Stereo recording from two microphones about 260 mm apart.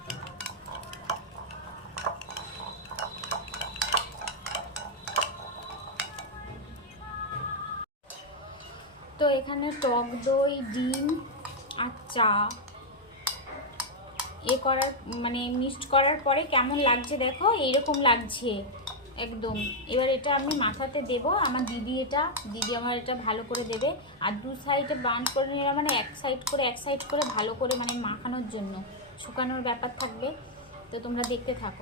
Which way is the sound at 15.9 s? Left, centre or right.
Centre.